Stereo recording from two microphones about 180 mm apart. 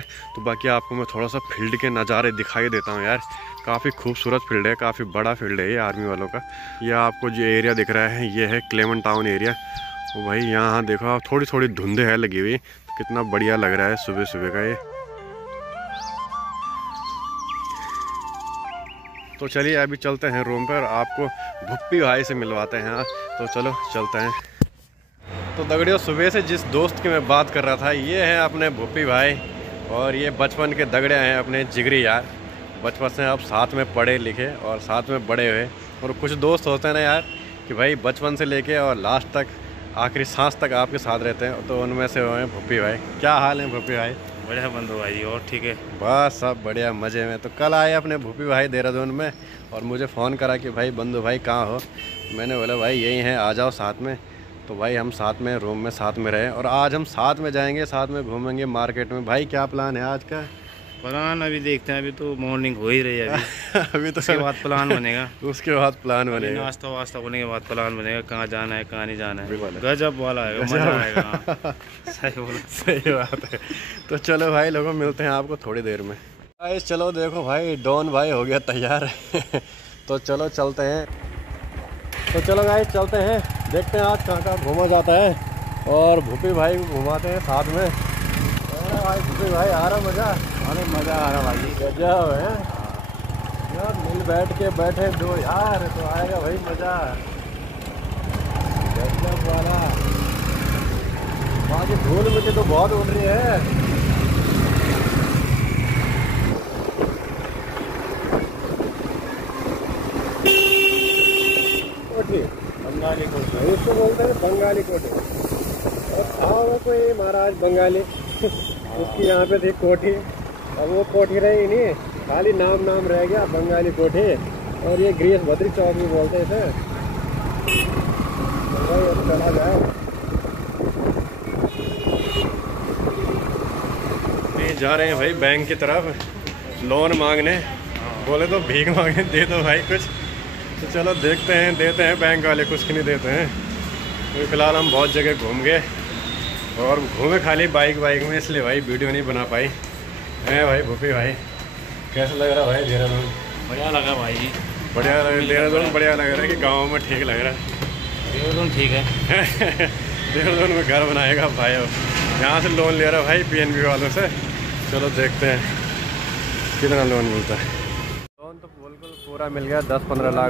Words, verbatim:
तो बाकी आपको मैं थोड़ा सा फील्ड के नज़ारे दिखाई देता हूँ यार। काफ़ी खूबसूरत फील्ड है, काफ़ी बड़ा फील्ड है ये आर्मी वालों का। यह आपको जो एरिया दिख रहा है ये है क्लेमेंट टाउन एरिया। तो भाई यहाँ देखो थोड़ी थोड़ी धुंधे है लगी हुई, तो कितना बढ़िया लग रहा है सुबह सुबह का ये। तो चलिए अभी चलते हैं रूम पर, आपको भुप्पी भाई से मिलवाते हैं। तो चलो चलते हैं। तो दगड़ियों सुबह से जिस दोस्त की मैं बात कर रहा था ये है अपने भुप्पी भाई, और ये बचपन के दगड़े हैं अपने जिगरी यार। बचपन से अब साथ में पढ़े लिखे और साथ में बड़े हुए। और कुछ दोस्त होते हैं ना यार कि भाई बचपन से लेके और लास्ट तक आखिरी सांस तक आपके साथ रहते हैं, तो उनमें से वो हैं भुप्पी भाई। क्या हाल है भुप्पी भाई? बढ़िया बंधु भाई, और ठीक है? बस सब बढ़िया मज़े में। तो कल आए अपने भुप्पी भाई देहरादून में और मुझे फ़ोन करा कि भाई बंधु भाई कहाँ हो। मैंने बोला भाई यही हैं, आ जाओ साथ में। तो भाई हम साथ में रूम में साथ में रहे और आज हम साथ में जाएंगे, साथ में घूमेंगे मार्केट में। भाई क्या प्लान है आज का? प्लान अभी देखते हैं, अभी तो मॉर्निंग हो ही रही है अभी अभी तो उसके बाद प्लान बनेगा उसके बाद प्लान बनेगा नाश्ता वास्ता होने के बाद प्लान बनेगा, कहाँ जाना है कहाँ नहीं जाना है। गजब वाला है, मजा आएगा। सही बोला, सही बात है। तो चलो भाई लोगों मिलते हैं आपको थोड़ी देर में। भाई चलो देखो भाई डॉन भाई हो गया तैयार तो चलो चलते हैं। तो चलो भाई चलते हैं, देखते हैं आज कहाँ कहाँ घूमा जाता है और भुप्पी भाई को घुमाते हैं साथ में। भाई भुप्पी भाई आ रहा मज़ा? अरे मज़ा आ रहा भाई, गजब है यार। मिल बैठ के बैठे दो यार तो आएगा भाई मज़ा, गजब वाला। बाकी धूल मिट्टी तो बहुत उड़ रही है। बंगाली कोठी इसको बोलते हैं, बंगाली कोठी। और था कोई महाराज बंगाली उसकी यहाँ पे थी कोठी, अब वो कोठी रही नहीं, खाली नाम नाम रह गया बंगाली कोठी। और ये ग्रीस भद्री चौक भी बोलते हैं इसे। तो भाई अब चला जाए। ये जा रहे हैं भाई बैंक की तरफ लोन मांगने, बोले तो भीख मांगे दे दो भाई कुछ। तो चलो देखते हैं देते हैं बैंक वाले कुछ की नहीं देते हैं। तो फिलहाल हम बहुत जगह घूम गए और घूमे खाली बाइक बाइक में, इसलिए भाई वीडियो नहीं बना पाई है। भाई भुप्पी भाई कैसा लग रहा भाई देहरादून? बढ़िया लगा भाई, बढ़िया लगा देहरादून। बढ़िया लग रहा है कि गाँव में ठीक लग रहा है? देहरादून ठीक है देहरादून में घर बनाएगा भाई, यहाँ से लोन ले रहा भाई पीएनबी वालों से। चलो देखते हैं कितना लोन मिलता है। लोन तो बिल्कुल पूरा मिल गया, दस पंद्रह लाख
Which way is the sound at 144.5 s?
Centre (ahead or behind).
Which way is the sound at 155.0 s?
10° right (ahead or behind).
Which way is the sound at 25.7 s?
Centre (ahead or behind).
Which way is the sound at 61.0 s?
20° left (ahead or behind).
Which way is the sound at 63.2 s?
Centre (ahead or behind).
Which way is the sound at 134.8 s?
Centre (ahead or behind).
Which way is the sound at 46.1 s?
Centre (ahead or behind).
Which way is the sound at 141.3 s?
5° right (ahead or behind).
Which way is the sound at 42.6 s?
Centre (ahead or behind).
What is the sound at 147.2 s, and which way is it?
Speech, centre (ahead or behind).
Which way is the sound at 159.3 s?
10° right (ahead or behind).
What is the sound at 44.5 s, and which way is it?
Speech, 20° left (ahead or behind).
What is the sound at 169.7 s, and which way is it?
Speech, 10° left (ahead or behind).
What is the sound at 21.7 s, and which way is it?
Speech, 5° left (ahead or behind).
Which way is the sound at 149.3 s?
Centre (ahead or behind).